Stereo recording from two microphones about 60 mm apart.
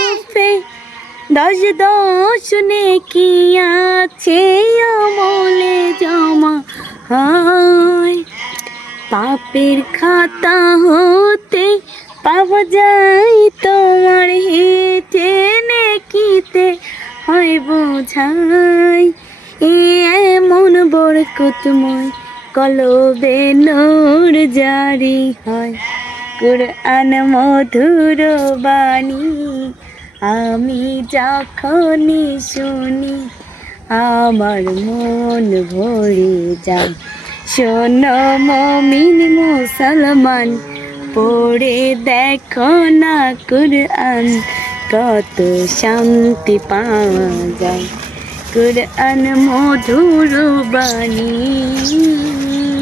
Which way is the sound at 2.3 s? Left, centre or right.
Left.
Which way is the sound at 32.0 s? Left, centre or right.
Left.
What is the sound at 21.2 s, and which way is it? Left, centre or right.
Speech, right.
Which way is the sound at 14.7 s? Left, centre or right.
Left.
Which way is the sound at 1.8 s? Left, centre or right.
Left.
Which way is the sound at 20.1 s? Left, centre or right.
Left.